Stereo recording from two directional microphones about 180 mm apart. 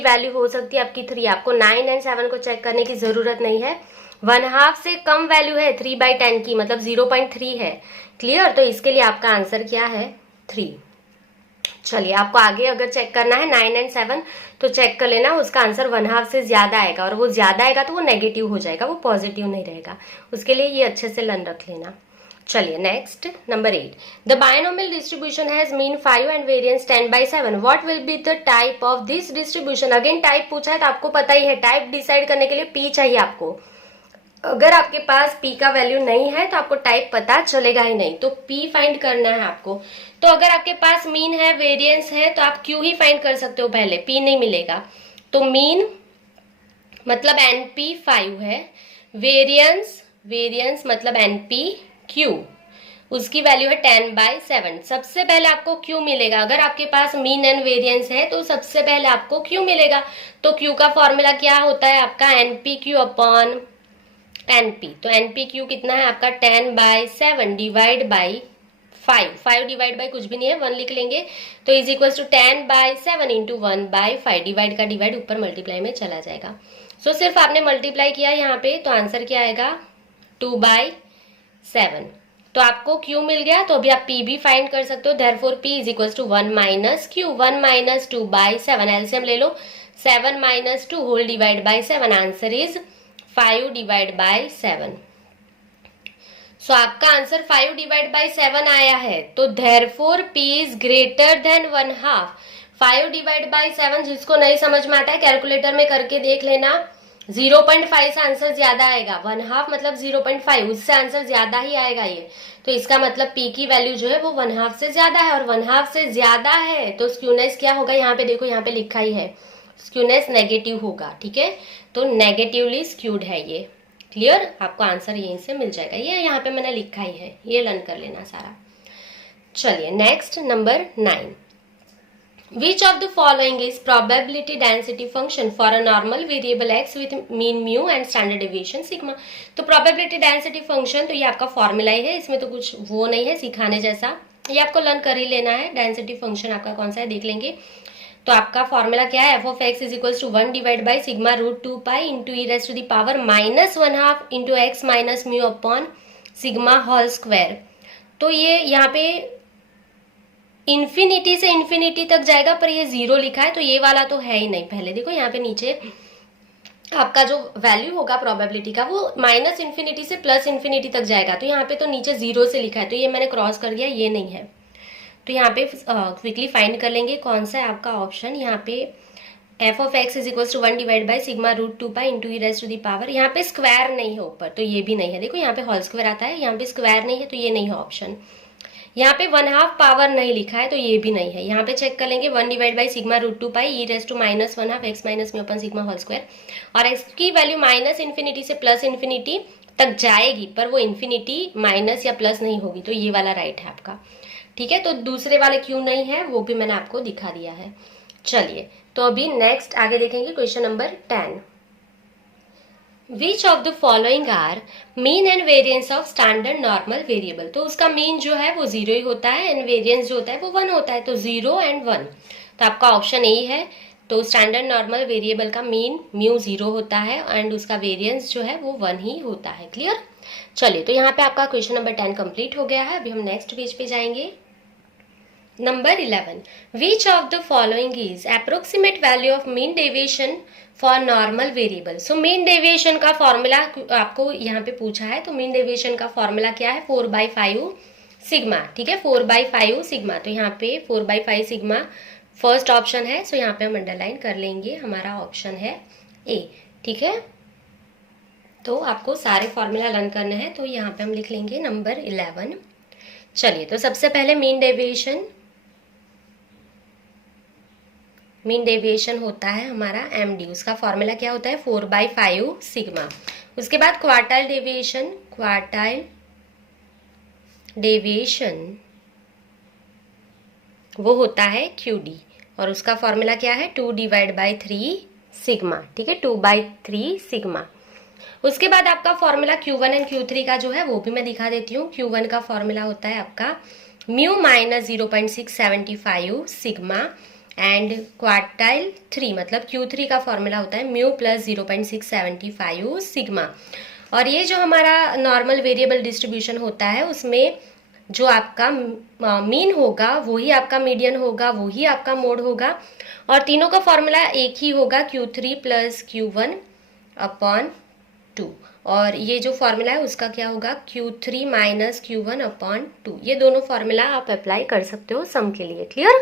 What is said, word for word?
Value हो सकती है आपकी थ्री। आपको नाइन एंड सेवन को चेक करने की जरूरत नहीं है। वन हाफ से कम वैल्यू है थ्री बाई टेन की, मतलब जीरो पॉइंट थ्री है। क्लियर? तो इसके लिए आपका आंसर क्या है? थ्री। चलिए, आपको आगे अगर चेक करना है नाइन एंड सेवन तो चेक कर लेना, उसका आंसर वन हाफ से ज्यादा आएगा, और वो ज्यादा आएगा तो वो नेगेटिव हो जाएगा, वो पॉजिटिव नहीं रहेगा। उसके लिए ये अच्छे से लर्न रख लेना। चलिए next, number eight, the binomial distribution has mean five and variance ten by seven, what will be the type of this distribution. Again type पूछा है तो आपको पता ही है, टाइप डिसाइड करने के लिए पी चाहिए आपको। अगर आपके पास पी का वैल्यू नहीं है तो आपको टाइप पता चलेगा ही नहीं, तो पी फाइंड करना है आपको। तो अगर आपके पास मीन है, वेरिएंस है, तो आप क्यू ही फाइंड कर सकते हो पहले, पी नहीं मिलेगा। तो मीन मतलब एनपी फाइव है, वेरिएंस वेरिएंस मतलब एनपी क्यू, उसकी वैल्यू है टेन बाई सेवन। सबसे पहले आपको क्यू मिलेगा। अगर आपके पास मीन एंड वेरिएंस है तो सबसे पहले आपको क्यू मिलेगा। तो क्यू का फॉर्मूला क्या होता है आपका? NP Q upon NP. तो एनपी क्यू कितना है आपका? Ten by seven divide by five. Five divide by कुछ भी नहीं है, वन लिख लेंगे। तो is equal to ten by seven into one by five. Divide का डिवाइड ऊपर मल्टीप्लाई में चला जाएगा। सो so, सिर्फ आपने मल्टीप्लाई किया यहाँ पे, तो आंसर क्या आएगा? Two by seven. तो आपको क्यू मिल गया, तो अभी आप पी भी फाइंड कर सकते हो। Therefore P is equal to one minus Q, one minus two by seven. LCM ले लो, seven minus two whole divide by seven. Answer is five divide by seven. सो आपका answer five divide by seven आया है। तो therefore P is greater than one half. Five divide by seven, जिसको नहीं समझ में आता है कैलकुलेटर में करके देख लेना। जीरो पॉइंट फाइव से आंसर ज्यादा आएगा। वन हाफ मतलब जीरो पॉइंट फाइव, उससे आंसर ज्यादा ही आएगा ये। तो इसका मतलब पी की वैल्यू जो है वो वन हाफ से ज्यादा है, और वन हाफ से ज्यादा है तो स्क्यूनेस क्या होगा? यहाँ पे देखो, यहाँ पे लिखा ही है, स्क्यूनेस नेगेटिव होगा। ठीक है, तो नेगेटिवली स्क्यूड है ये। क्लियर? आपको आंसर यहीं से मिल जाएगा। ये यहाँ पे मैंने लिखा ही है, ये लर्न कर लेना सारा। चलिए next, number nine, Which of the following is probability density function for a normal variable x with mean mu and standard deviation sigma? तो probability density function, तो ये आपका फॉर्मूला ही है, इसमें तो कुछ वो नहीं है सिखाने जैसा, ये आपको लर्न कर ही लेना है। डेंसिटी फंक्शन आपका कौन सा है देख लेंगे। तो आपका फॉर्मूला क्या है? F of x is equal to one divide by sigma root two pi into E rest to the power minus one half into x minus mu upon sigma whole square. तो ये यहाँ पे infinity से infinity तक जाएगा, पर ये zero लिखा है तो ये वाला तो है ही नहीं। पहले देखो यहाँ पे नीचे आपका जो वैल्यू होगा प्रोबेबिलिटी का वो माइनस इन्फिनिटी से प्लस इन्फिनिटी तक जाएगा। तो यहाँ पे तो नीचे जीरो से लिखा है तो ये मैंने क्रॉस कर दिया, ये नहीं है। तो यहाँ पे क्विकली फाइंड कर लेंगे कौन सा है आपका ऑप्शन। यहाँ पे F of x is equals to one divide by sigma root two pi into e raise to the power. यहाँ पे स्क्वायर नहीं है ऊपर तो ये भी नहीं है। देखो यहाँ पे होल स्क्वायर आता है, यहाँ पे स्क्वायर नहीं है तो ये नहीं है ऑप्शन। यहाँ पे वन हाफ पावर नहीं लिखा है तो ये भी नहीं है। यहाँ पे चेक कर लेंगे one divide by sigma root two pi e raise to minus one half x minus में ओपन सिग्मा होल स्क्वायर, और एक्स की वैल्यू माइनस इन्फिनिटी से प्लस इन्फिनिटी तक जाएगी पर वो इन्फिनिटी माइनस या प्लस नहीं होगी। तो ये वाला राइट है आपका, ठीक है। तो दूसरे वाले क्यों नहीं है वो भी मैंने आपको दिखा दिया है। चलिए तो अभी नेक्स्ट आगे देखेंगे question number ten. Which of the following are mean and variance of standard normal variable? तो उसका मीन जो है वो जीरो ही होता है एंड वेरिएंस जो होता है वो वन होता है। तो जीरो एंड वन, तो आपका ऑप्शन ए है। तो स्टैंडर्ड नॉर्मल वेरिएबल का मीन म्यू जीरो होता है एंड उसका वेरिएंस जो है वो वन ही होता है। क्लियर? चलिए तो यहाँ पे आपका क्वेश्चन नंबर टेन कंप्लीट हो गया है। अभी हम नेक्स्ट पेज पे जाएंगे। Number eleven, which of the following is approximate value of mean deviation for normal variable? So mean deviation का फॉर्मूला आपको यहाँ पे पूछा है। तो मीन डेविएशन का फॉर्मूला क्या है? फोर बाई फाइव सिग्मा, ठीक है, फोर बाई फाइव सिग्मा। तो यहाँ पे four by five sigma first option है। सो यहाँ पे हम अंडरलाइन कर लेंगे, हमारा ऑप्शन है ए, ठीक है। तो आपको सारे फॉर्मूला लर्न करने हैं तो यहाँ पे हम लिख लेंगे नंबर इलेवन। चलिए तो सबसे पहले मीन डेविएशन, मीन डेविएशन होता है हमारा एम डी, उसका फॉर्मूला क्या होता है? Four by five sigma. उसके बाद क्वार्टाइल डेविएशन, क्वार्टाइल डेविएशन वो होता है क्यू डी और उसका फॉर्मूला क्या है? To divide by three sigma, ठीक है, टू बाई थ्री सिग्मा। उसके बाद आपका formula Q one and Q three का जो है वो भी मैं दिखा देती हूँ। क्यू वन का फॉर्मूला होता है आपका mu minus zero point six seventy five sigma and quartile three मतलब क्यू थ्री का फॉर्मूला होता है mu plus zero point six seventy five sigma. और ये जो हमारा नॉर्मल वेरिएबल डिस्ट्रीब्यूशन होता है उसमें जो आपका मीन होगा वही आपका मीडियन होगा, वही आपका मोड होगा और तीनों का फॉर्मूला एक ही होगा, Q three plus Q one upon two. और ये जो फॉर्मूला है उसका क्या होगा? Q three minus Q one upon two. ये दोनों फॉर्मूला आप अप्लाई कर सकते हो सम के लिए। क्लियर?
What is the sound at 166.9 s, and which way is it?
A woman's voice, 25° right (ahead or behind).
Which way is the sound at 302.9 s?
60° right (ahead or behind).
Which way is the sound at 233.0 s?
20° right (ahead or behind).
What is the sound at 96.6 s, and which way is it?
A woman's voice, 30° right (ahead or behind).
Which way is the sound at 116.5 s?
25° right (ahead or behind).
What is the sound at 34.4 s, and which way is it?
A woman's voice, 15° right (ahead or behind).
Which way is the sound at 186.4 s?
30° right (ahead or behind).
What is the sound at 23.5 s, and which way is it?
A woman's voice, 15° right (ahead or behind).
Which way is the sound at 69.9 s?
30° right (ahead or behind).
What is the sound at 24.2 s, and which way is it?
A woman's voice, 25° right (ahead or behind).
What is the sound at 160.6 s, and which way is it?
A woman's voice, 35° right (ahead or behind).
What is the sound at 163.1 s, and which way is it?
A woman's voice, 35° right (ahead or behind).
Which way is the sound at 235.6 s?
35° right (ahead or behind).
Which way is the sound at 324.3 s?
15° right (ahead or behind).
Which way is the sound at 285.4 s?
20° right (ahead or behind).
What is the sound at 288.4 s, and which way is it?
A woman's voice, 40° right (ahead or behind).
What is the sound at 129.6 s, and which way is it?
A woman's voice, 25° right (ahead or behind).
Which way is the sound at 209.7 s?
15° right (ahead or behind).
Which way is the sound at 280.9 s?
35° right (ahead or behind).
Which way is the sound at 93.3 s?
30° right (ahead or behind).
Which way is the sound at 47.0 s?
35° right (ahead or behind).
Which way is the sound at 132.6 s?
30° right (ahead or behind).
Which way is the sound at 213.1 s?
25° right (ahead or behind).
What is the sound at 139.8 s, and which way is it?
A woman's voice, 40° right (ahead or behind).